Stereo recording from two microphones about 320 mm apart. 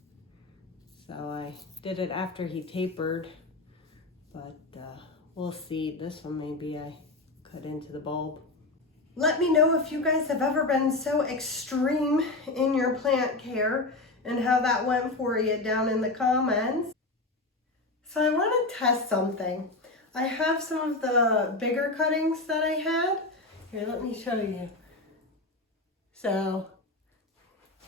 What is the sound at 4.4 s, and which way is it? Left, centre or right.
Speech, centre.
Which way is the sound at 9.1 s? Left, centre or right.
Centre.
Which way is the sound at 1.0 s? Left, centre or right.
Centre.